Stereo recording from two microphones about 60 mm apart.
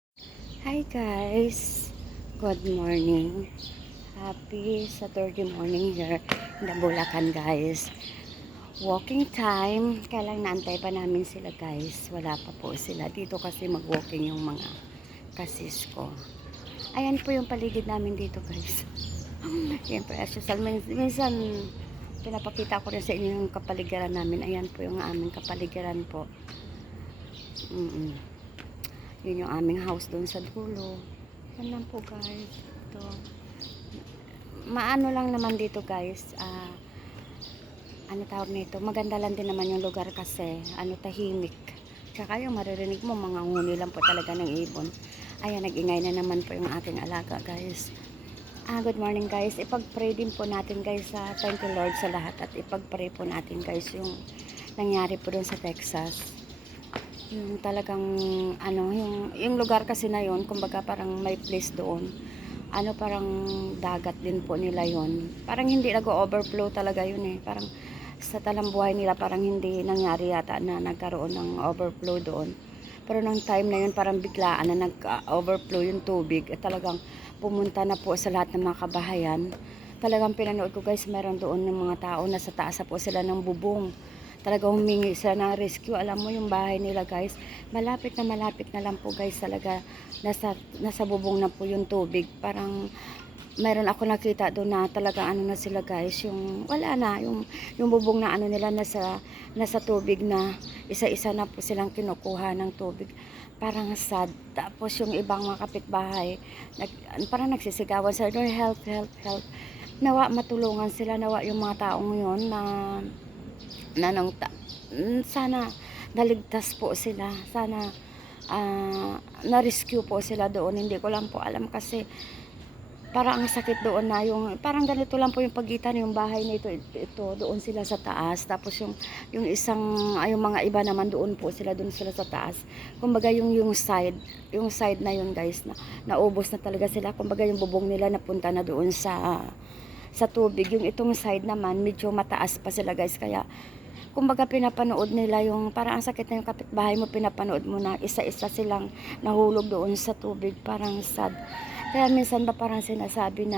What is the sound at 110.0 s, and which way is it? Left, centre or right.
Speech, centre.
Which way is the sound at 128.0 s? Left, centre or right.
Centre.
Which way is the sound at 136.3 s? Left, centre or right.
Left.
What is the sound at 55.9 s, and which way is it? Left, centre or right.
A woman's voice, centre.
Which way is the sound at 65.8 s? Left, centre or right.
Centre.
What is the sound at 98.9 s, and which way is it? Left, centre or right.
A woman's voice, centre.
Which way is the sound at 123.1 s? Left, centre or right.
Centre.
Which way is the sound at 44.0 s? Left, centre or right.
Right.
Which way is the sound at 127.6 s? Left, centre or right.
Centre.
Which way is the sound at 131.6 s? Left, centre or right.
Centre.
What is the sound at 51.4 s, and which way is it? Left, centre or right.
Speech, centre.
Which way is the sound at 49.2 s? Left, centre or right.
Left.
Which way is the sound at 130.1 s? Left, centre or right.
Centre.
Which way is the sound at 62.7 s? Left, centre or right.
Centre.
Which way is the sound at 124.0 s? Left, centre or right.
Centre.